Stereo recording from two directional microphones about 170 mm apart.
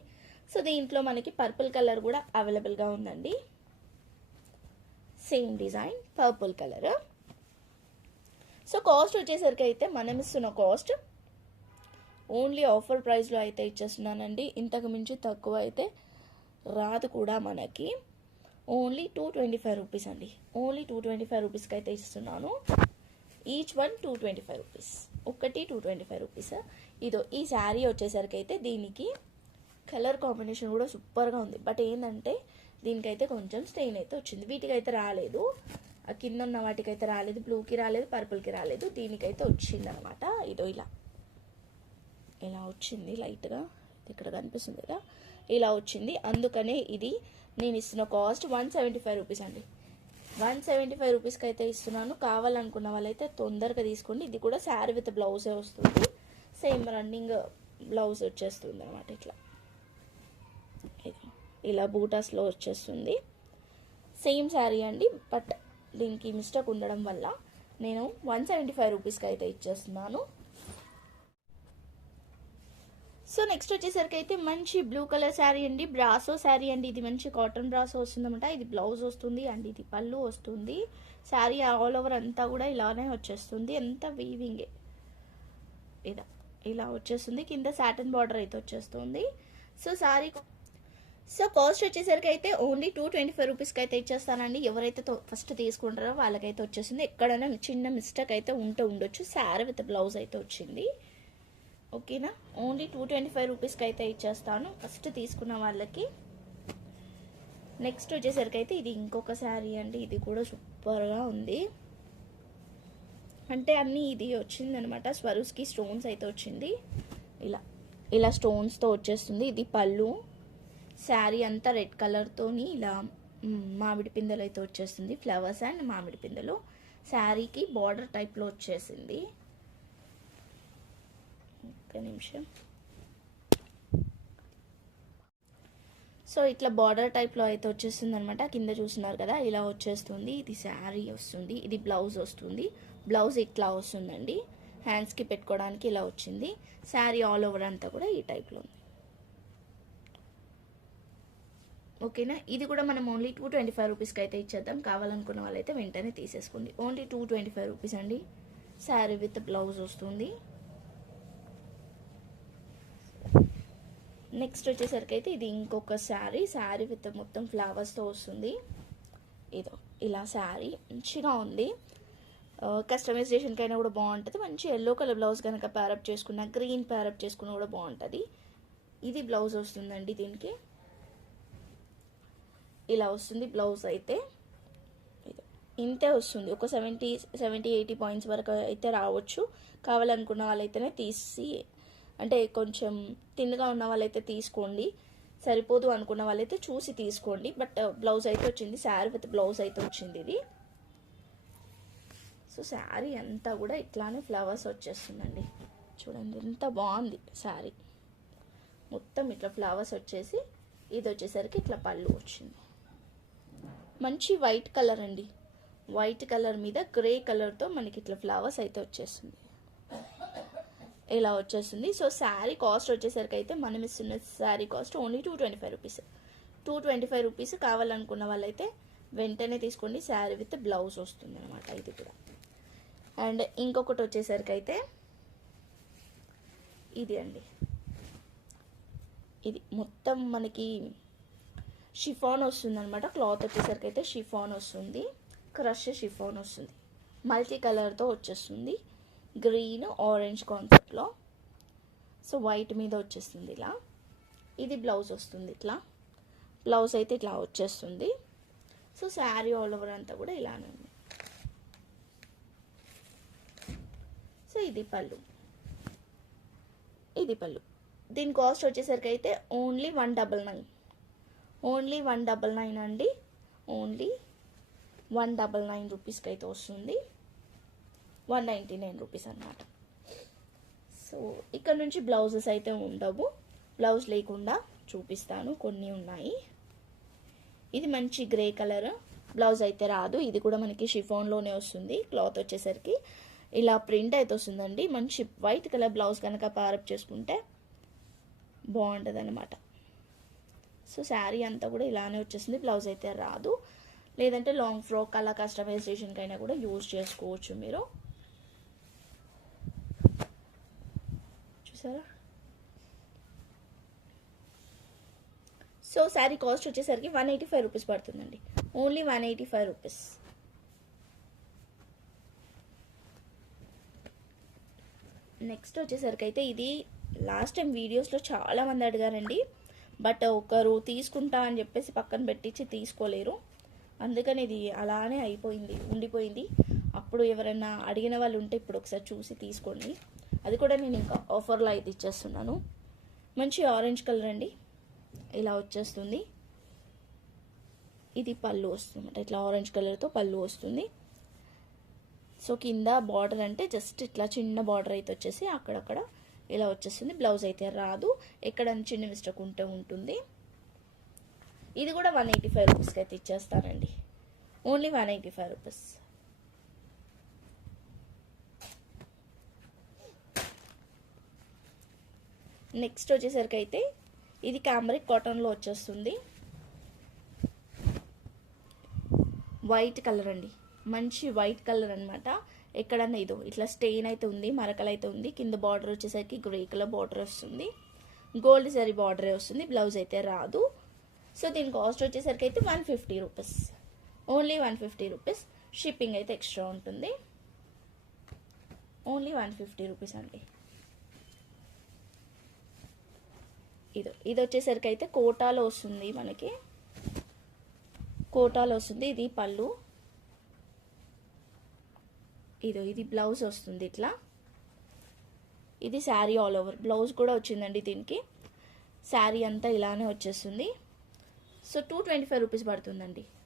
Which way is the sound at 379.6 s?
50° right (ahead or behind).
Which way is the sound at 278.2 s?
35° right (ahead or behind).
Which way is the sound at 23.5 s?
40° right (ahead or behind).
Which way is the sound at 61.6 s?
40° right (ahead or behind).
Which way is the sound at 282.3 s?
40° right (ahead or behind).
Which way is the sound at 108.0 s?
45° right (ahead or behind).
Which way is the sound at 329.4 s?
45° right (ahead or behind).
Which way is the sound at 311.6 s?
45° right (ahead or behind).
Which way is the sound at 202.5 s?
45° right (ahead or behind).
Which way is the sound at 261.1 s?
70° right (ahead or behind).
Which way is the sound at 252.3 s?
35° right (ahead or behind).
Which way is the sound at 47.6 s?
40° right (ahead or behind).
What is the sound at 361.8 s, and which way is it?
A woman's voice, 55° right (ahead or behind).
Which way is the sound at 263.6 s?
65° right (ahead or behind).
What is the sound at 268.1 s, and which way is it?
Speech, 40° right (ahead or behind).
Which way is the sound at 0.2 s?
45° right (ahead or behind).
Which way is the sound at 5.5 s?
45° right (ahead or behind).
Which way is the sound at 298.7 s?
40° right (ahead or behind).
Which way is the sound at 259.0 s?
40° right (ahead or behind).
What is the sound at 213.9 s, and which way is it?
A woman's voice, 35° right (ahead or behind).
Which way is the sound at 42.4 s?
35° right (ahead or behind).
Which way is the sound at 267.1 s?
30° right (ahead or behind).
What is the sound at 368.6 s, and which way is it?
Creak, 65° right (ahead or behind).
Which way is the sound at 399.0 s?
45° right (ahead or behind).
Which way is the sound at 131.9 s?
45° right (ahead or behind).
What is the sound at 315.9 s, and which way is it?
A woman's voice, 40° right (ahead or behind).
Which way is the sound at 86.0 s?
45° right (ahead or behind).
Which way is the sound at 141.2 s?
50° right (ahead or behind).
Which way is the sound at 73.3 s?
40° right (ahead or behind).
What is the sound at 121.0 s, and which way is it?
A woman's voice, 50° right (ahead or behind).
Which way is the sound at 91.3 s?
35° right (ahead or behind).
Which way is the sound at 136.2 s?
45° right (ahead or behind).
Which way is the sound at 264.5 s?
40° right (ahead or behind).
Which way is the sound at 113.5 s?
40° right (ahead or behind).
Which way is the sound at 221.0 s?
30° right (ahead or behind).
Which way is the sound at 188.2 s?
30° right (ahead or behind).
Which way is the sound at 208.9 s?
40° right (ahead or behind).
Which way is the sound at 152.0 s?
55° right (ahead or behind).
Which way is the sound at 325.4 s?
55° right (ahead or behind).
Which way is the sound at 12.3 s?
35° right (ahead or behind).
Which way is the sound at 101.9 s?
40° right (ahead or behind).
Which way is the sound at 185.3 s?
35° right (ahead or behind).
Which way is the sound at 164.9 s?
40° right (ahead or behind).